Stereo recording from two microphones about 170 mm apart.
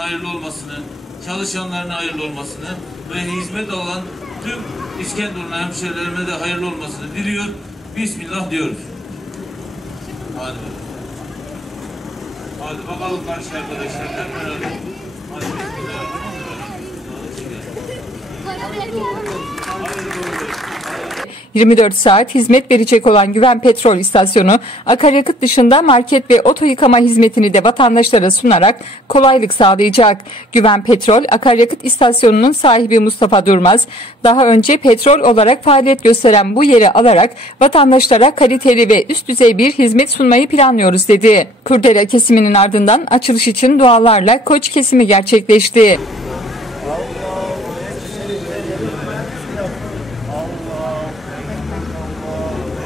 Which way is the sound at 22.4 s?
45° left (ahead or behind).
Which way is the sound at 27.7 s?
30° left (ahead or behind).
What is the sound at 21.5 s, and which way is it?
A woman's voice, 40° left (ahead or behind).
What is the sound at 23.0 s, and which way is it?
A woman's voice, 35° left (ahead or behind).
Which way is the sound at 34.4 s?
45° left (ahead or behind).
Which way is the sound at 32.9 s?
55° left (ahead or behind).